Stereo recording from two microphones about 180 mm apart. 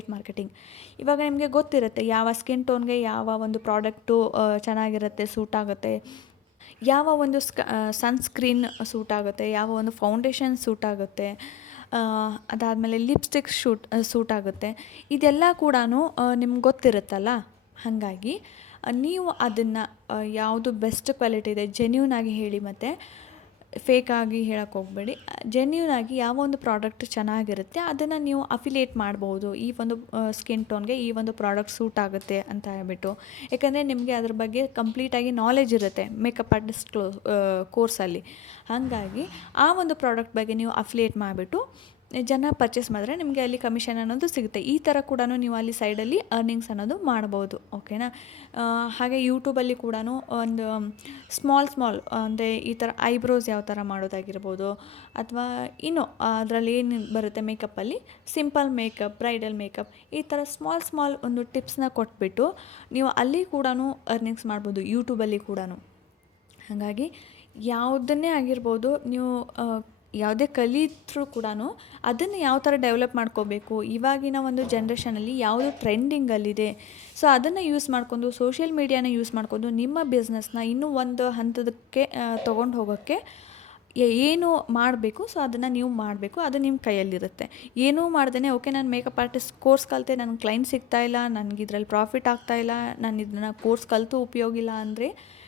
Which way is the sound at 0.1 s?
45° left (ahead or behind).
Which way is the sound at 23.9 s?
45° left (ahead or behind).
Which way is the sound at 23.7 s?
40° left (ahead or behind).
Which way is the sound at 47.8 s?
45° left (ahead or behind).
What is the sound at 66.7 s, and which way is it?
Speech, 40° left (ahead or behind).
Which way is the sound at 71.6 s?
40° left (ahead or behind).